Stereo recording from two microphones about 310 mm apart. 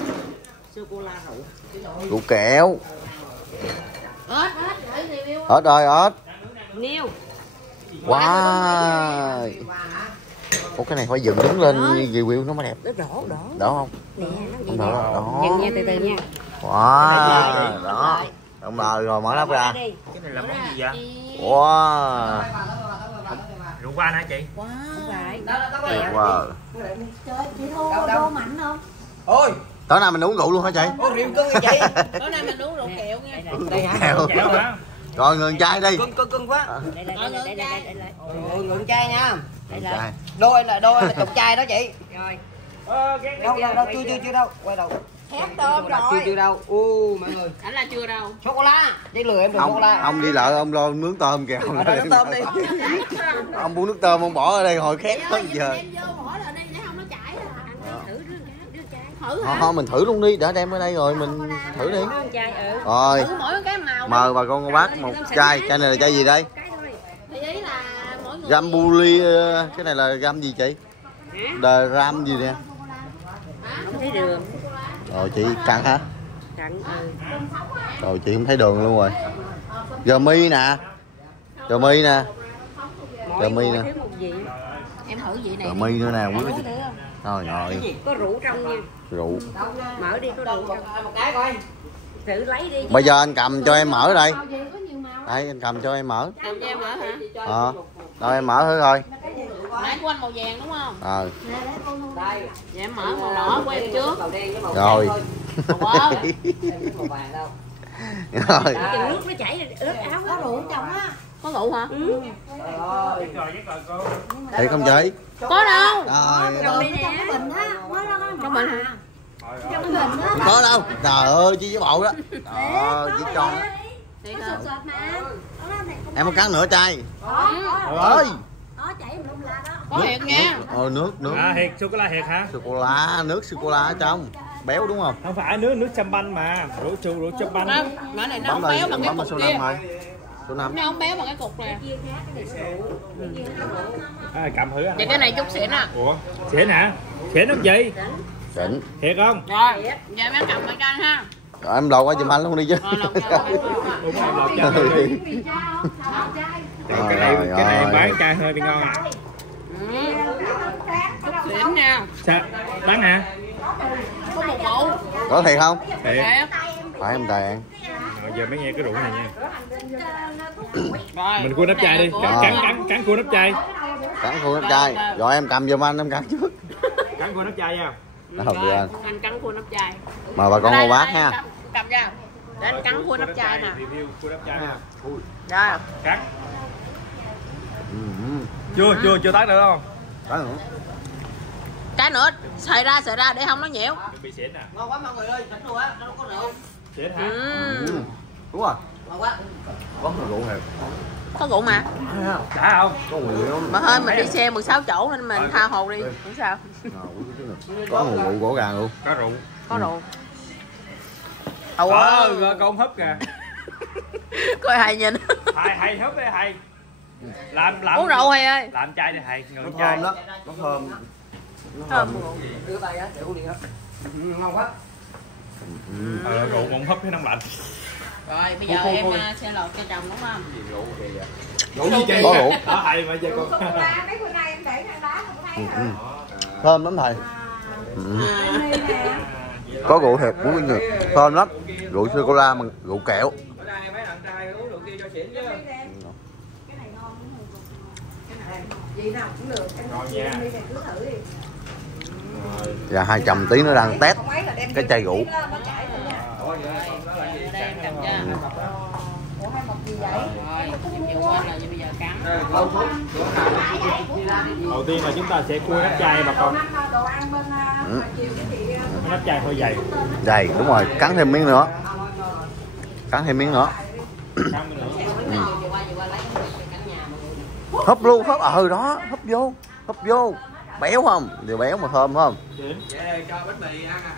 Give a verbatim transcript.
Rượu kẹo. Ớt, ớt ơi, ớt. Niêu. Wow. Ủa cái này phải dựng đứng lên review nó mới đẹp. Nó đổ, đổ. Đổ không? Nè, nó đổ, đổ. Dừng nha, từ từ nha. Wow, đó. Đồng đời rồi mở nắp ra. Cái này là món gì vậy? Wow. Rượu qua hả chị? Wow. Wow. Chị thu đô mạnh không? Ôi. Tối nay mình uống rượu luôn hả chị? Ôi rượu cưng vậy chị. Tối nay mình uống rượu kẹo nha. Đây hả? Kẹo hả? Rồi ngừng chai đi. Cưng cưng cưng quá. Đây đây đây đây đây. Ôi ngừng chai nha. Đây là đôi là đôi là chục chai đó chị. Rồi. Đâu đâu đâu chưa chưa chưa đâu. Quay đầu. Khép tôm rồi. Chưa chưa đâu. U mọi người. Ảnh là chưa đâu. Sô cô la. Dây lừa em được sô cô la. Ông đi lợi ông lo nướng tôm kìa. Ông nướng tôm đi. Ông muốn nước tôm ông bỏ ở đây hồi khét hết giờ. Em vô bỏ lại đi để không nó chảy đó. Thử đưa chai. Thử hả? Thôi mình thử luôn đi, đã đem ở đây rồi mình thử đi. Rồi. Thử mỗi cái màu. Mời bà con cô bác một chai. Chai này là chai gì đây? Thì ý là mỗi người. Rambuli, cái này là ram gì chị? Đờ ram gì nè? Không thấy đường. Rồi chị cặn hả? Cặn. Ừ. Rồi chị không thấy đường luôn rồi. Giờ mi nè. Giờ mi nè. Giờ mi nè. Em thử vị này. Giờ mi nữa nè, quý vị. Rồi rồi. Có rượu trong nha. Rượu. Mở đi có rượu trong. Một cái coi. Thử lấy đi. Bây giờ anh cầm cho em mở đây. Đây anh cầm cho em mở. Cầm cho em mở hả? Ờ. Đâu em mở thử thôi. Nãy của anh màu vàng đúng không? Ờ. Đây, dạ em mở màu đỏ của em trước. Rồi. Rồi. Nước nó chảy ướt áo có rượu trong á. Có rượu hả? Ừ. Thiệt không chị? Có đâu. Rồi. Trong cái bình á, trong bình hả? Trong cái bình á. Có đâu. Trời ơi, chi với bộ đó. Ờ, chiếc tròn á. Em có cắn nửa chai. Ơi. Đó chảy lum la đó. Có thiệt nha. Ờ nước nước. À thiệt sô cô la thiệt hả? Sô cô la, nước sô cô la ở trong. Béo đúng không? Không phải nước nước champagne mà. Rượu rượu rượu champagne. Nó này nó không béo bằng cái cục kia. Số năm. Nó không béo bằng cái cục nè. À cầm thử. Vậy cái này chút xỉn à. Ủa, xỉn hả? Xỉn không chị? Xỉn. Thiệt không? Rồi, giờ em cầm lại cho anh ha. Rồi em lột qua giùm anh luôn đi chứ. Cái này cái này bán chai hơi bị ngon à. Xỉn nha. Sao? Bán hả? Có một bộ. Có thiệt không? Thiệt. Phải em tàn. Rồi giờ mới nghe cái rượu này nha. Mình cua nắp chai đi. Cắn cắn cắn cắn cua nắp chai. Cắn cua nắp chai. Rồi em cầm giùm anh, em cắn trước. Cắn cua nắp chai nha. Rồi anh. Anh cắn cua nắp chai. Mời bà con cô bác ha. Cầm ra. Để anh cắn cua nắp chai nè. Review cua nắp chai nè. Rồi. Cắn. Chưa chưa chưa tắt được không? Tắt nữa. Cái nữa xài ra xài ra để không nó nhẽo. Bị xỉn à. Ngon quá mọi người ơi, tỉnh luôn á, nó có rượu. Xỉn hả? Ừ. Đúng rồi. Ngon quá. Có rượu thiệt. Có rượu mà. Đã không? Có rượu. Mà thôi mình đi xe mười sáu chỗ nên mình tha hồ đi, không sao. Có rượu gỗ gà luôn. Có rượu. Có rượu. Ờ, con húp kìa. Coi hay nhìn. Hay hay húp đi hay. Làm làm uống rượu hay ơi. Làm chai này hay, ngồi chai. Nó thơm đó. Nó thơm. Nó thơm. Đưa tay á, để uống đi hết. Ngon quá. Ờ rượu bụng húp cái nóng lạnh. Rồi bây giờ em sẽ lột cho chồng đúng không? Rượu kìa vậy. Rượu gì chị? Có rượu. Đó hay mà giờ con. Mấy bữa nay em để thằng đó không thấy hả? Thơm lắm thầy. Có rượu thiệt, uống cái gì? Thơm lắm. Rượu sô cô la mà rượu kẹo. Ở đây mấy thằng trai uống rượu kia cho xỉn chứ. Gì nào cũng được, anh đi này cứ thử đi. Dạ hai chồng tí nó đang test cái chai rượu. Đầu tiên là chúng ta sẽ cua nắp chai bà con. Ừ. Nắp chai hơi dày. Dày đúng rồi, cắn thêm miếng nữa. Cắn thêm miếng nữa. Ừ. Húp luôn, húp ờ đó, húp vô, húp vô. Béo không? Điều béo mà thơm không?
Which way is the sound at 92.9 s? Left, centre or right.
Centre.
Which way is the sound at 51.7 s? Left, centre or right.
Left.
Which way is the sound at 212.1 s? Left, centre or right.
Left.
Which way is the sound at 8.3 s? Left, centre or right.
Centre.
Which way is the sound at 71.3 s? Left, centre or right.
Left.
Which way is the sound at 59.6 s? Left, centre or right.
Centre.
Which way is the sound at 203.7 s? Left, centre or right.
Centre.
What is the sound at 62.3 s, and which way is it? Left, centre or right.
Speech, left.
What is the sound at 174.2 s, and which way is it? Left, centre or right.
Speech, centre.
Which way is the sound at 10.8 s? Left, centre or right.
Centre.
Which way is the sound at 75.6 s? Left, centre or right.
Centre.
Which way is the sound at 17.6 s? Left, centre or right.
Centre.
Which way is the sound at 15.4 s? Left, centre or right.
Left.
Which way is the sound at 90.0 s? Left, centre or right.
Left.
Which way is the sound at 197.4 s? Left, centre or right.
Centre.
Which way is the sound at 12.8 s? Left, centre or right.
Left.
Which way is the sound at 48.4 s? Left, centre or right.
Left.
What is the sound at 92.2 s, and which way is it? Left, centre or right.
A woman's voice, left.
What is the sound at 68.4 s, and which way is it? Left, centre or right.
Speech, left.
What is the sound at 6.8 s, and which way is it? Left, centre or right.
Speech, centre.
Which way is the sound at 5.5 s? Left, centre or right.
Centre.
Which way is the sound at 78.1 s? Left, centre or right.
Left.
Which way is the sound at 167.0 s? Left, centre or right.
Centre.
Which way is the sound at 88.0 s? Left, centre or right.
Left.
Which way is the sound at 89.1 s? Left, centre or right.
Centre.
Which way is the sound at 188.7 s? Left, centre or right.
Left.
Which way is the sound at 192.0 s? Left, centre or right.
Centre.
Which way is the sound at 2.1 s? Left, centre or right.
Centre.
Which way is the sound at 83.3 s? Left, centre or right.
Left.